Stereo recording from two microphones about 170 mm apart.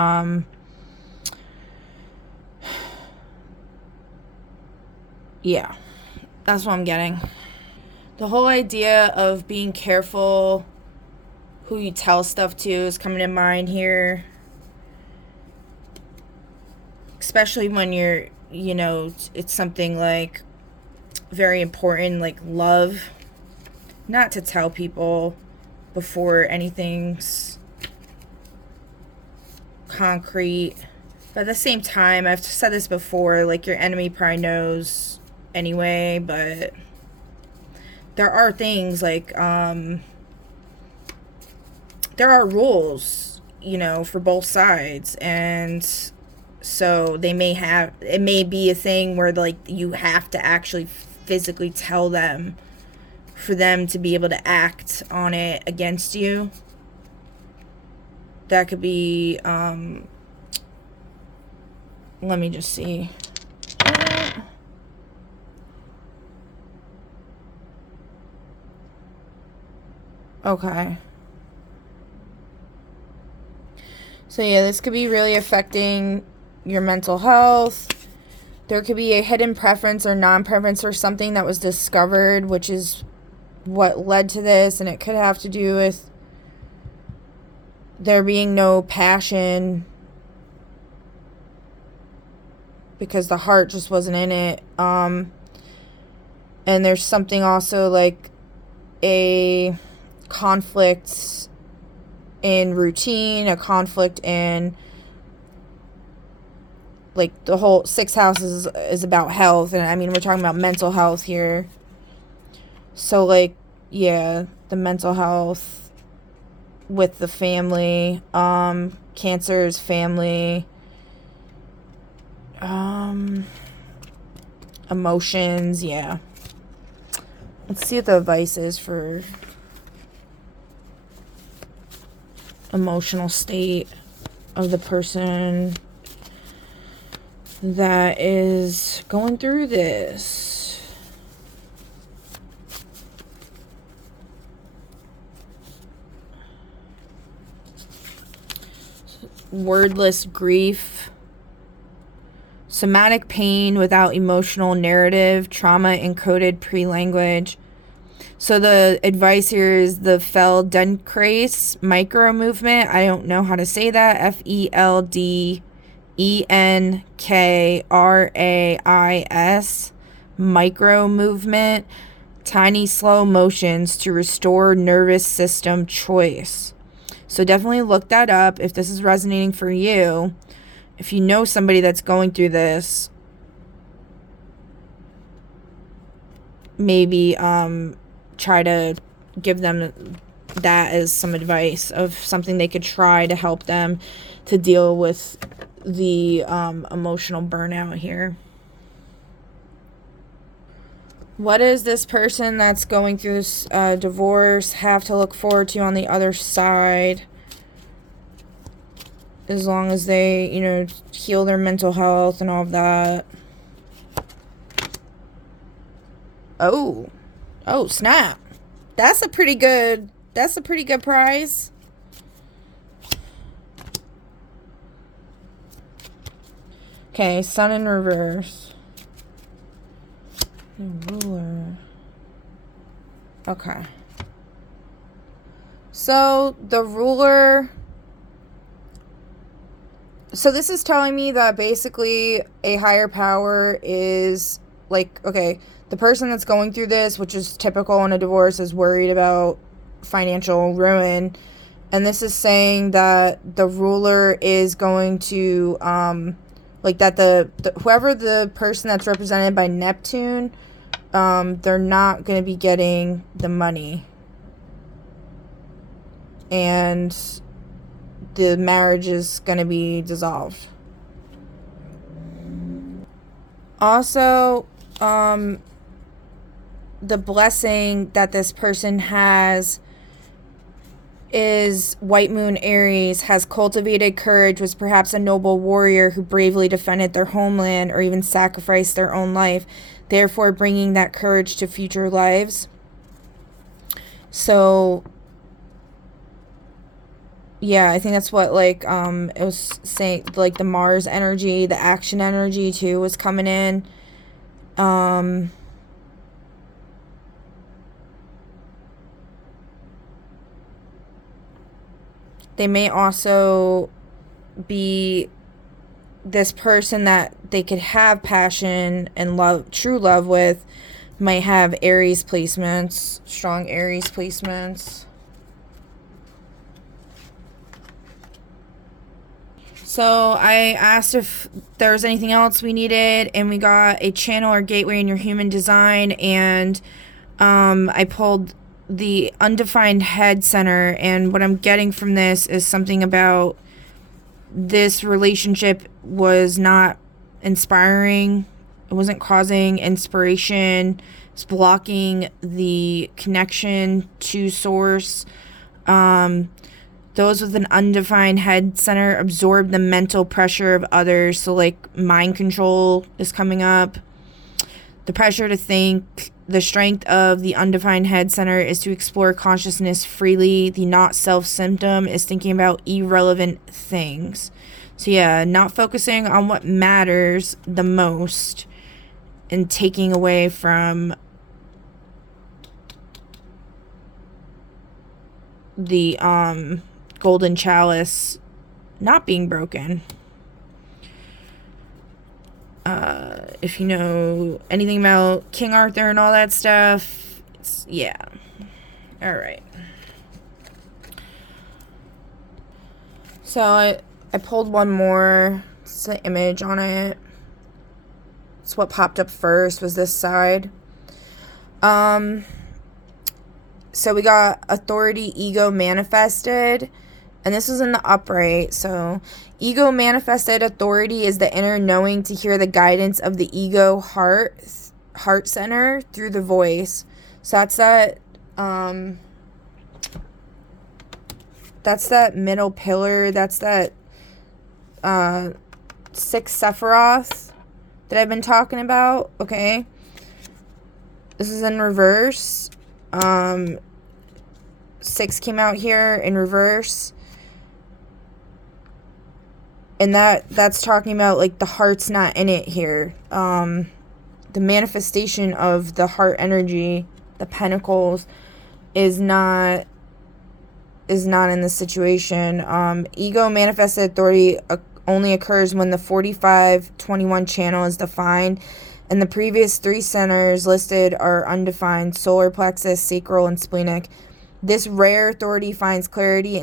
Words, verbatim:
Um, yeah, that's what I'm getting. The whole idea of being careful who you tell stuff to is coming to mind here. Especially when you're, you know, it's something like very important, like love. Not to tell people before anything's concrete. But at the same time, I've said this before, like your enemy probably knows anyway, but there are things like, um, there are rules, you know, for both sides, and so they may have, it may be a thing where like you have to actually physically tell them for them to be able to act on it against you. That could be, um, let me just see. Okay. So yeah, this could be really affecting your mental health. There could be a hidden preference or non-preference or something that was discovered, which is what led to this, and it could have to do with there being no passion because the heart just wasn't in it. Um, and there's something also like a conflict in routine, a conflict in like the whole six houses is about health, and I mean we're talking about mental health here. So like yeah, the mental health with the family, um Cancer's family, um emotions, yeah. Let's see what the advice is for emotional state of the person that is going through this. Wordless grief, somatic pain without emotional narrative, trauma encoded pre-language. So the advice here is the Feldenkrais micro movement. I don't know how to say that. F E L D E N K R A I S, micro movement, tiny slow motions to restore nervous system choice. So definitely look that up if this is resonating for you. If you know somebody that's going through this, maybe um, try to give them that as some advice of something they could try to help them to deal with the um, emotional burnout here. What does this person that's going through this uh, divorce have to look forward to on the other side? As long as they, you know, heal their mental health and all of that. Oh. Oh, snap. That's a pretty good, that's a pretty good prize. Okay, Sun in reverse. The ruler. Okay. So, the ruler So this is telling me that basically a higher power is like, okay, the person that's going through this, which is typical in a divorce, is worried about financial ruin. And this is saying that the ruler is going to, um, like that the, the whoever the person that's represented by Neptune, um, they're not going to be getting the money. And the marriage is going to be dissolved. Also, um, the blessing that this person has is White Moon Aries, has cultivated courage, was perhaps a noble warrior who bravely defended their homeland or even sacrificed their own life, therefore bringing that courage to future lives. So yeah, I think that's what, like, um, it was saying, like, the Mars energy, the action energy, too, was coming in. Um, they may also be this person that they could have passion and love, true love with, might have Aries placements, strong Aries placements. So I asked if there was anything else we needed, and we got a channel or gateway in your human design, and um, I pulled the undefined head center, and what I'm getting from this is something about this relationship was not inspiring. It wasn't causing inspiration. It's blocking the connection to source. Um... Those with an undefined head center absorb the mental pressure of others. So, like, mind control is coming up. The pressure to think. The strength of the undefined head center is to explore consciousness freely. The not self symptom is thinking about irrelevant things. So, yeah, not focusing on what matters the most and taking away from the, um... golden chalice not being broken. Uh, if you know anything about King Arthur and all that stuff, it's, yeah. All right. So I, I pulled one more. It's the image on it. It's what popped up first, was this side. Um, so we got authority, ego manifested. And this is in the upright. So ego manifested authority is the inner knowing to hear the guidance of the ego heart heart center through the voice. So that's that um that's that middle pillar. That's that uh six Sephiroth that I've been talking about. Okay. This is in reverse. Um six came out here in reverse. And that that's talking about, like, the heart's not in it here. Um, the manifestation of the heart energy, the pentacles, is not is not in the situation. Um, ego manifested authority uh, only occurs when the forty-five twenty-one channel is defined, and the previous three centers listed are undefined: solar plexus, sacral, and splenic. This rare authority finds clarity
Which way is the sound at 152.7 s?
40° right (ahead or behind).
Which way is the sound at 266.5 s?
20° right (ahead or behind).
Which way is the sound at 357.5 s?
50° right (ahead or behind).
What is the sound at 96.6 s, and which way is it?
A woman's voice, 25° right (ahead or behind).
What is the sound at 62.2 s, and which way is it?
Speech, 50° right (ahead or behind).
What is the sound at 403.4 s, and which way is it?
Speech, 30° right (ahead or behind).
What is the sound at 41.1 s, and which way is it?
Shuffling cards, 65° right (ahead or behind).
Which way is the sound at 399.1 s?
55° right (ahead or behind).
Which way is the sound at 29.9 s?
50° right (ahead or behind).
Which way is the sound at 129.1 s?
50° right (ahead or behind).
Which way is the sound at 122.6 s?
25° right (ahead or behind).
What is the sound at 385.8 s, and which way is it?
Speech, 50° right (ahead or behind).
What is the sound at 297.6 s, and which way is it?
Speech, 30° right (ahead or behind).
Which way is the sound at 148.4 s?
35° right (ahead or behind).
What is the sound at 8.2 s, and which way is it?
Speech, 35° right (ahead or behind).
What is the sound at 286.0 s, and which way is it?
Speech, 30° right (ahead or behind).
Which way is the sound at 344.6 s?
50° right (ahead or behind).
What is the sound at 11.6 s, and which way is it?
Speech, 35° right (ahead or behind).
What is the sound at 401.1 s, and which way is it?
Music, 45° right (ahead or behind).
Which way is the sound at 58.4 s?
45° right (ahead or behind).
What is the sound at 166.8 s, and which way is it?
Speech, 40° right (ahead or behind).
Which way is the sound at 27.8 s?
60° right (ahead or behind).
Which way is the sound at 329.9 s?
35° right (ahead or behind).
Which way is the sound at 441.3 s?
15° right (ahead or behind).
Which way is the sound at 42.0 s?
50° right (ahead or behind).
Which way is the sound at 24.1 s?
45° right (ahead or behind).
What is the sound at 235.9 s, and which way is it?
A woman's voice, 20° right (ahead or behind).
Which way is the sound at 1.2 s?
35° right (ahead or behind).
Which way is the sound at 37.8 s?
50° right (ahead or behind).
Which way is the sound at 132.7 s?
30° right (ahead or behind).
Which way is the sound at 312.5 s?
30° right (ahead or behind).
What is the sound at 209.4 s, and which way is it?
Speech, 30° right (ahead or behind).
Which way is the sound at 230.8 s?
30° right (ahead or behind).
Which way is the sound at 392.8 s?
50° right (ahead or behind).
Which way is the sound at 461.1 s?
20° right (ahead or behind).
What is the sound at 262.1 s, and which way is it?
Speech, 20° right (ahead or behind).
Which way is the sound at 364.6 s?
45° right (ahead or behind).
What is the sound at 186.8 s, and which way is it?
Speech, 45° right (ahead or behind).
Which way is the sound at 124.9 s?
25° right (ahead or behind).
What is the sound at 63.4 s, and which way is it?
Computer keyboard, 5° left (ahead or behind).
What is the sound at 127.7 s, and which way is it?
A woman's voice, 15° right (ahead or behind).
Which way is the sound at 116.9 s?
25° right (ahead or behind).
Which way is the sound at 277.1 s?
25° right (ahead or behind).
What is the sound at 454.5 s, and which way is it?
A woman's voice, 20° right (ahead or behind).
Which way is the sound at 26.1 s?
55° right (ahead or behind).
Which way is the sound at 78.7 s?
25° right (ahead or behind).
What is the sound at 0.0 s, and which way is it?
Speech, 30° right (ahead or behind).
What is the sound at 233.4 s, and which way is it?
Speech, 30° right (ahead or behind).